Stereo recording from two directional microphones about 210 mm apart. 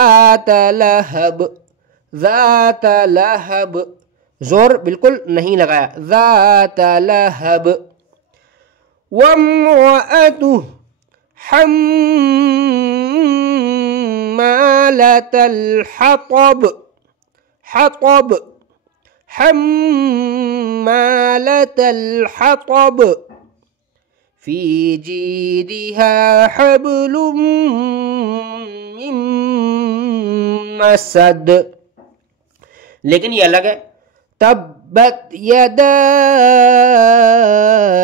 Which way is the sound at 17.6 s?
45° right (ahead or behind).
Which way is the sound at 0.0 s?
40° right (ahead or behind).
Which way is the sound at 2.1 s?
45° right (ahead or behind).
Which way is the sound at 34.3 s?
45° right (ahead or behind).